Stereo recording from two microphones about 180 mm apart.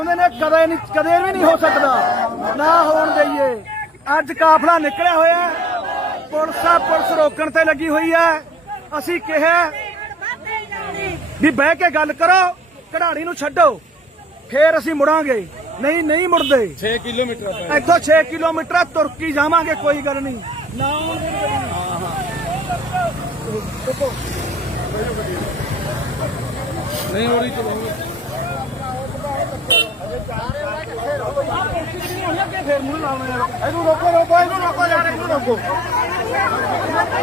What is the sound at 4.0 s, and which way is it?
Speech, 10° left (ahead or behind).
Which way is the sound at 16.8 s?
50° left (ahead or behind).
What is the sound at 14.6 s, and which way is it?
Speech, centre (ahead or behind).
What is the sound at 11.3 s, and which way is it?
A man's voice, 10° right (ahead or behind).